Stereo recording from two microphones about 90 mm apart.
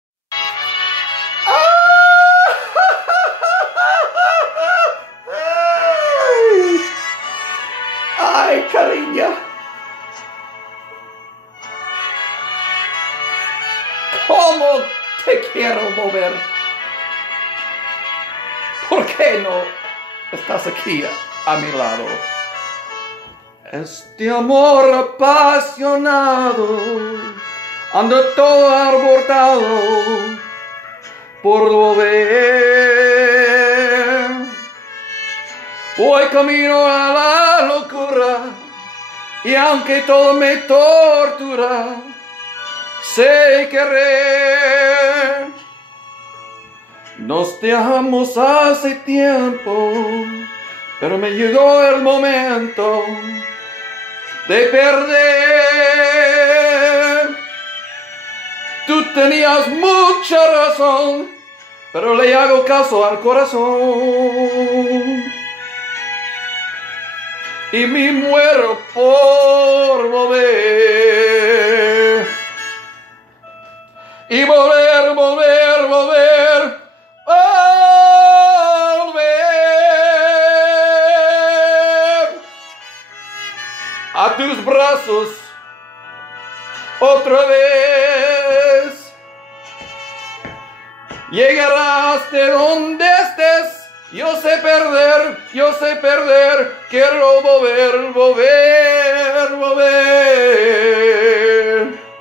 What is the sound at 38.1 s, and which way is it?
Music, 5° right (ahead or behind).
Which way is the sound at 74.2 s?
10° right (ahead or behind).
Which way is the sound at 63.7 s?
30° left (ahead or behind).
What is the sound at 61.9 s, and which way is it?
A man's voice, 10° right (ahead or behind).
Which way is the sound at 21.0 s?
50° left (ahead or behind).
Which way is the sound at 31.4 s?
15° right (ahead or behind).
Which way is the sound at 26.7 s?
45° left (ahead or behind).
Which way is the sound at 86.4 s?
30° left (ahead or behind).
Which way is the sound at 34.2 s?
35° left (ahead or behind).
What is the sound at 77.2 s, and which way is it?
Music, 15° right (ahead or behind).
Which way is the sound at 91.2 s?
10° right (ahead or behind).